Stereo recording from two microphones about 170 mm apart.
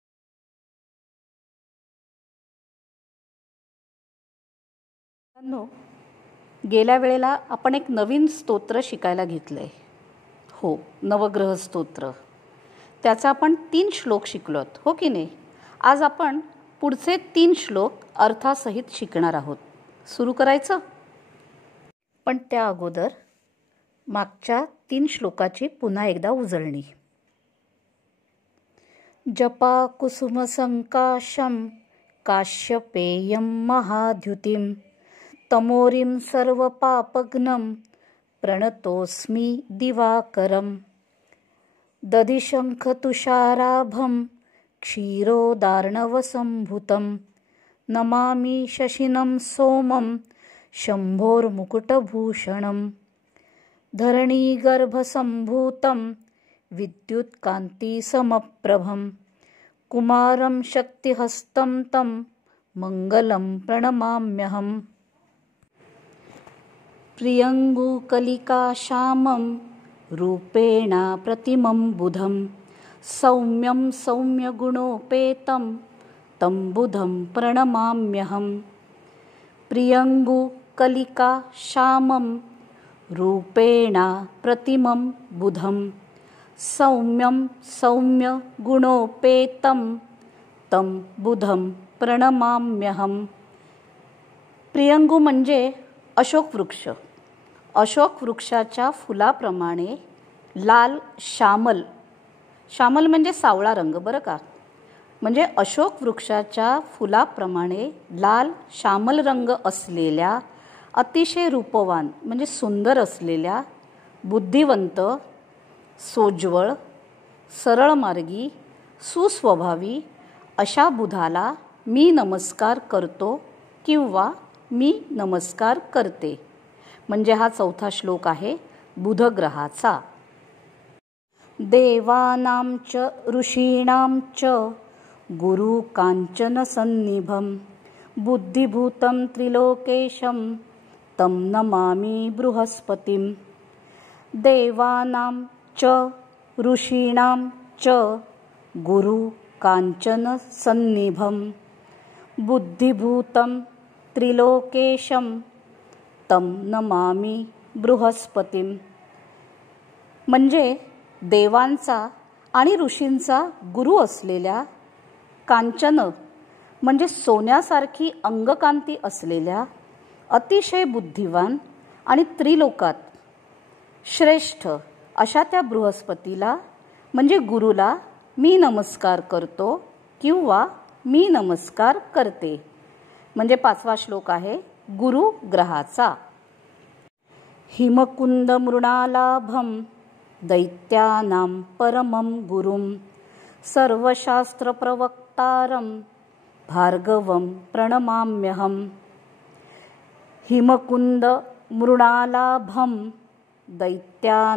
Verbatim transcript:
गेल्या वेळेला आपण एक नवीन स्तोत्र शिकायला घेतलंय. हो, नवग्रह स्तोत्र. त्याचा आपण तीन श्लोक शिकलोत, हो की नाही? आज आपण पुढचे तीन श्लोक अर्थासहित शिकणार आहोत. सुरू करायचं? पण त्या अगोदर मागच्या तीन श्लोकाची पुन्हा एकदा उजळणी. जपा कुसुम संकाशम काश्यपेयम महाद्युतिम तमोरिम सर्व पापग्नम प्रणतोस्मी दिवाकरम दधिशंख तुषाराभम क्षीरोदार्णवसंभूतं नमामि शशिनं सोमं शंभोर्मुकुटभूषणं धरणीगर्भसंभूतं विद्युत्कान्तिसमप्रभं कुमारं शक्तिहस्तं तं मंगलं प्रणमाम्यहम्. प्रियङ्गुकलिकाश्यामं रूपेण प्रतिमं बुधं सौम्यं सौम्यगुणोपेतं तं बुधं प्रणमाम्यहम्. प्रियङ्गुकलिकाश्यामं रूपेण प्रतिमं बुधं सौम्यं सौम्यगुणोपेतं तं बुधं प्रणमाम्यहम्. प्रियंगू म्हणजे अशोक वृक्ष. अशोक वृक्षाच्या फुलाप्रमाणे लाल श्यामल, श्यामल म्हणजे सावळा रंग बरं का, म्हणजे अशोक वृक्षाच्या फुलाप्रमाणे लाल श्यामल रंग असलेल्या अतिशय रूपवान म्हणजे सुंदर असलेल्या बुद्धिवंत, सोज्वळ, सरळमार्गी, सुस्वभावी अशा बुधाला मी नमस्कार करतो किंवा मी नमस्कार करते. म्हणजे हा चौथा श्लोक आहे बुधग्रहाचा. देवानां च ऋषीणां च गुरु कांचन सन्निभं बुद्धिभूतं त्रिलोकेशं तं नमामि बृहस्पतिं. देवानां च ऋषीणां च गुरु कांचन सन्निभं बुद्धिभूतं त्रिलोकेशं तं नमामि बृहस्पतिं. म्हणजे देवांचा आणि ऋषींचा गुरु असलेल्या, कांचन म्हणजे सोन्यासारखी अंगकांती असलेल्या, अतिशय बुद्धिवान आणि त्रिलोकात श्रेष्ठ अशा त्या बृहस्पतीला म्हणजे गुरुला मी नमस्कार करतो किंवा मी नमस्कार करते. म्हणजे पाचवा श्लोक आहे गुरु ग्रहाचा. हिमकुंद मृणालाभम दैत्यानां परमं गुरुं सर्वशास्त्रप्रवक्तारं भार्गवं प्रणमाम्यहम्. हिमकुंद मृणालाभम दैत्यानां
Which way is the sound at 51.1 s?
20° left (ahead or behind).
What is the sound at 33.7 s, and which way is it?
A woman's voice, 20° left (ahead or behind).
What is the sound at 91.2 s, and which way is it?
A woman's voice, centre (ahead or behind).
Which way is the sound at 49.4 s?
15° left (ahead or behind).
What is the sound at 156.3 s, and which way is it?
Speech, 15° left (ahead or behind).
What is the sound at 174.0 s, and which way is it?
A woman's voice, 10° left (ahead or behind).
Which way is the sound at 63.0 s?
20° left (ahead or behind).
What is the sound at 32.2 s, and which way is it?
A woman's voice, 20° left (ahead or behind).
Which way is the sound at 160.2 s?
15° left (ahead or behind).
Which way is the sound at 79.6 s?
5° left (ahead or behind).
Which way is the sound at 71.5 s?
10° right (ahead or behind).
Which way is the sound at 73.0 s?
Centre (ahead or behind).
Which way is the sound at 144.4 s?
15° left (ahead or behind).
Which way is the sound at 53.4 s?
20° left (ahead or behind).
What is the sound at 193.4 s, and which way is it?
A woman's voice, 15° left (ahead or behind).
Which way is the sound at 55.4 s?
20° left (ahead or behind).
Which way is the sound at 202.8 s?
Centre (ahead or behind).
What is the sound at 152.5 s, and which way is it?
Speech, 10° left (ahead or behind).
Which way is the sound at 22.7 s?
15° left (ahead or behind).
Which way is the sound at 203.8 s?
15° left (ahead or behind).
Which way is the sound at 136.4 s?
15° left (ahead or behind).